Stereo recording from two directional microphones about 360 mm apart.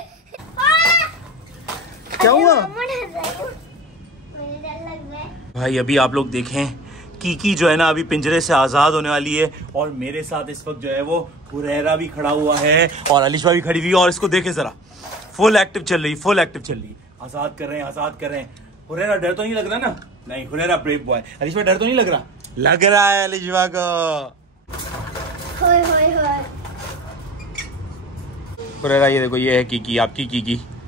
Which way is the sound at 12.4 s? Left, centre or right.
Right.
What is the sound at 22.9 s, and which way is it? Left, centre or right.
Speech, centre.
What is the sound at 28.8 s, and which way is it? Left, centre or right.
A man's voice, centre.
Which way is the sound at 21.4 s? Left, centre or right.
Right.